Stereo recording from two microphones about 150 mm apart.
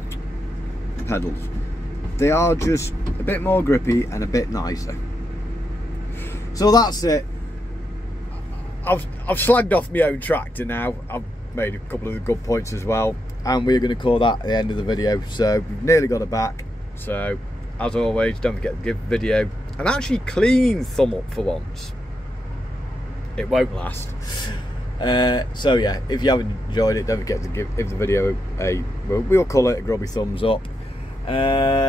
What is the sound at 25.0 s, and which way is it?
Speech, 30° left (ahead or behind).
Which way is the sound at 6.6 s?
25° left (ahead or behind).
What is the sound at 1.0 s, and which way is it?
Speech, 15° left (ahead or behind).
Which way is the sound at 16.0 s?
20° left (ahead or behind).